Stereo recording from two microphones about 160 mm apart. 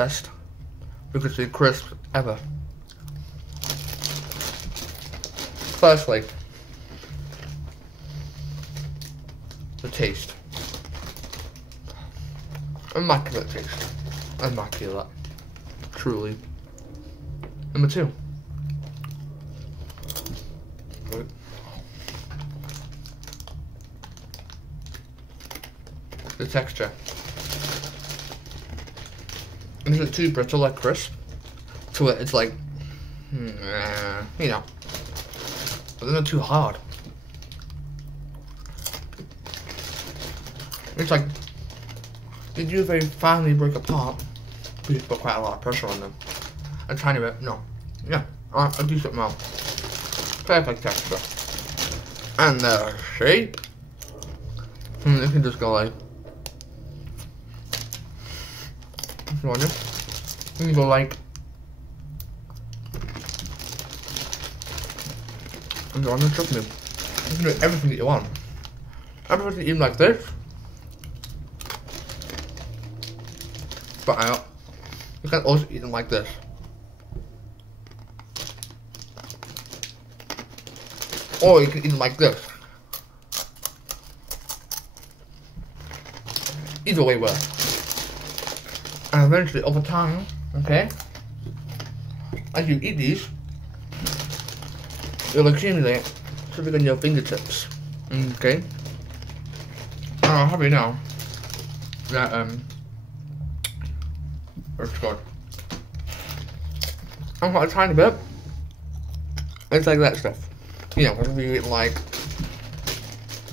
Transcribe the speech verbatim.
best Ricotta crisp ever. Firstly, the taste. Immaculate taste. Immaculate. Truly. Number two. Right. The texture. Isn't too brittle like crisp? To it, it's like, uh, you know, but they're not too hard. It's like, they do very finely break apart, but you put quite a lot of pressure on them. A tiny bit, no. Yeah, uh, a decent amount. Perfect texture. And the shape, hmm, you can just go like, you want it? You can go like, and go on and trust me. You can do everything that you want. Everything even like this. But out. You can also eat them like this. Or you can eat them like this. Either way works. And eventually, over time, okay, as you eat these, you'll accumulate something on your fingertips, okay? And I'll have you know that, um, it's good. I've got a tiny bit, it's like that stuff, you know, whenever you eat like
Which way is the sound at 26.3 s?
10° left (ahead or behind).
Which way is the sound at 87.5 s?
25° right (ahead or behind).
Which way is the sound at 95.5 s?
15° left (ahead or behind).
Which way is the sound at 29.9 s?
5° left (ahead or behind).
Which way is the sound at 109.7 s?
5° left (ahead or behind).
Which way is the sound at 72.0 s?
25° right (ahead or behind).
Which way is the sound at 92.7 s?
10° left (ahead or behind).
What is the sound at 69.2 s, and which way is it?
Speech, 10° left (ahead or behind).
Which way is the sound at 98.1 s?
10° left (ahead or behind).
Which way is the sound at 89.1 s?
10° left (ahead or behind).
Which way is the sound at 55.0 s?
10° left (ahead or behind).